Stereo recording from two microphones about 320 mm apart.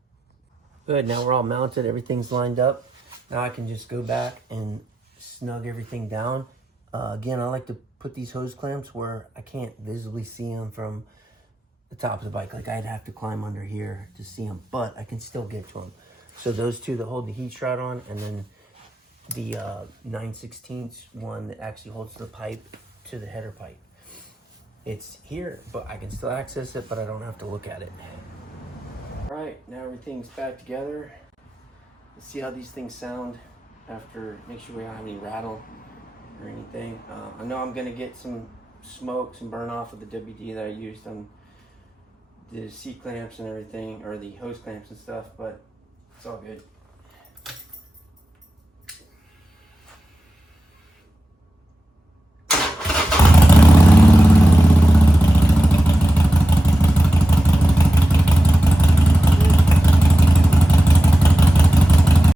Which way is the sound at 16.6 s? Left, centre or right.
Centre.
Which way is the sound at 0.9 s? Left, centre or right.
Centre.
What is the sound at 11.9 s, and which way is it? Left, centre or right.
Speech, centre.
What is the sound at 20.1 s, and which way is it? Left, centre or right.
Speech, centre.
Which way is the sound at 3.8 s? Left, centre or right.
Centre.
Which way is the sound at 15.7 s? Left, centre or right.
Centre.